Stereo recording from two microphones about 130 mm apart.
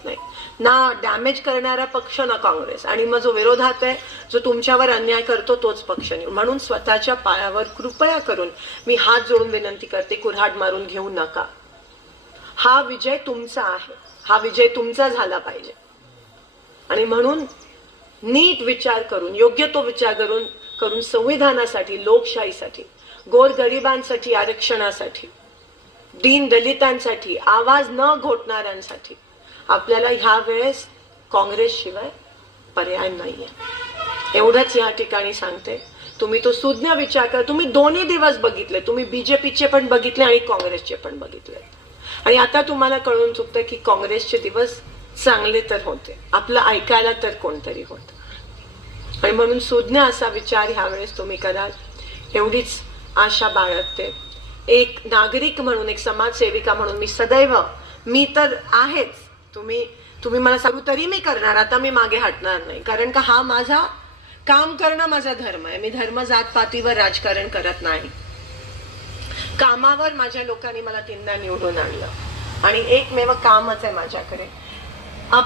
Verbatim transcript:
नाही ना डॅमेज करणारा पक्ष ना काँग्रेस, आणि मग जो विरोधात आहे जो तुमच्यावर अन्याय करतो तोच पक्ष नाही. म्हणून स्वतःच्या पायावर कृपया करून मी हात जोडून विनंती करते, कुऱ्हाड मारून घेऊ नका. हा विजय तुमचा आहे, हा विजय तुमचा झाला पाहिजे, आणि म्हणून नीट विचार करून योग्य तो विचार करून करून संविधानासाठी, लोकशाहीसाठी, गोरगरिबांसाठी, आरक्षणासाठी, दीन दलितांसाठी, आवाज न घोटणाऱ्यांसाठी आपल्याला ह्या वेळेस काँग्रेसशिवाय पर्याय नाहीये. एवढंच या ठिकाणी सांगते. तुम्ही तो सुज्ञ विचार करा. तुम्ही दोन्ही दिवस बघितले, तुम्ही बीजेपीचे पण बघितले आणि काँग्रेसचे पण बघितले, आणि आता तुम्हाला कळून चुकतं की काँग्रेसचे दिवस चांगले तर होते, आपलं ऐकायला तर कोणतरी होतं. आणि म्हणून सुज्ञ असा विचार ह्यावेळेस तुम्ही कराल एवढीच आशा बाळगते. एक नागरिक म्हणून, एक समाजसेविका म्हणून मी सदैव, मी तर आहेच, तुम्ही तुम्ही मला सांगू तरी मी करणार. आता मी मागे हटणार नाही, कारण का हा माझा काम करणं माझा धर्म आहे. मी धर्म जातपातीवर राजकारण करत नाही. कामावर माझ्या लोकांनी मला तीनदा निवडून आणलं, आणि एकमेव कामच आहे माझ्याकडे.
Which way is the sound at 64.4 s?
65° right (ahead or behind).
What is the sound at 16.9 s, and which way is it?
Speech, 25° right (ahead or behind).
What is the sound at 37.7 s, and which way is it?
Speech, 20° right (ahead or behind).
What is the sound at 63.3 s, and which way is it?
A woman's voice, 50° right (ahead or behind).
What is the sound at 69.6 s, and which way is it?
A woman's voice, 70° right (ahead or behind).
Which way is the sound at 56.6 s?
25° right (ahead or behind).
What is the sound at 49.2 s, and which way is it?
Speech, 25° right (ahead or behind).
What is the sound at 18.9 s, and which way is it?
A man's voice, 25° right (ahead or behind).